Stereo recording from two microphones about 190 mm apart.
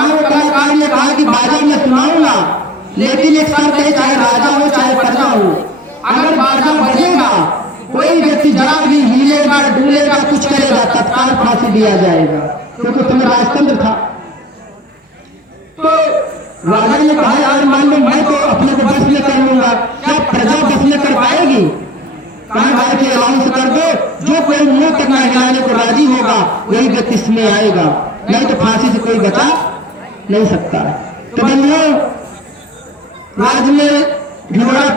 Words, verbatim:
कलाकार ने कहा कि बाजा मैं सुनाऊंगा, लेकिन एक शर्त है, चाहे राजा हो चाहे प्रजा हो, अगर बाजा बजेगा कोई व्यक्ति जरा भी हिलेगा डूलेगा कुछ करेगा तत्काल फांसी दिया जाएगा, क्योंकि तुम्हें राजतंत्र था। तो राजा ने कहा यार मान लो मैं तो अपने को बस में कर लूंगा, क्या प्रजा बस में कर पाएगी? कहा भाई के अलाउंस कर दो, जो कोई मुंह तक न हिलाने को राजी होगा वही व्यक्ति इसमें आएगा, नहीं तो फांसी से कोई बचा नहीं सकता। तो बंधुओं, राज्य में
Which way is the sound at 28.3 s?
40° right (ahead or behind).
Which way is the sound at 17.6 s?
40° right (ahead or behind).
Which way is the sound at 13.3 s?
40° right (ahead or behind).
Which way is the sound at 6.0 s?
5° right (ahead or behind).